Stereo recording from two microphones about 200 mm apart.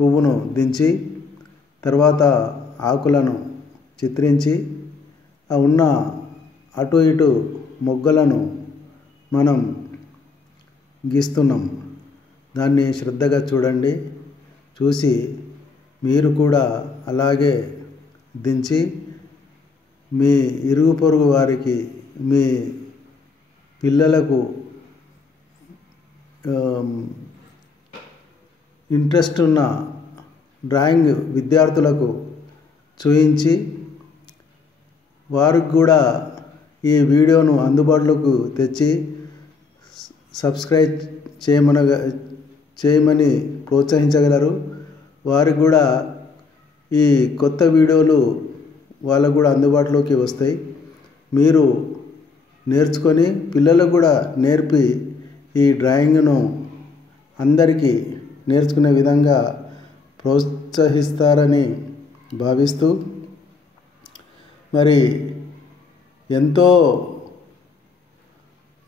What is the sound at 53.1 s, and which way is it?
A man's voice, 20° left (ahead or behind).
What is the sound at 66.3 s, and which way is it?
A man's voice, 20° left (ahead or behind).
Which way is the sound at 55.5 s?
20° left (ahead or behind).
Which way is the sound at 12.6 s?
20° left (ahead or behind).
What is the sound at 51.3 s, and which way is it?
Speech, 15° left (ahead or behind).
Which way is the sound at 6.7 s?
15° left (ahead or behind).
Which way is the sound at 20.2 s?
20° left (ahead or behind).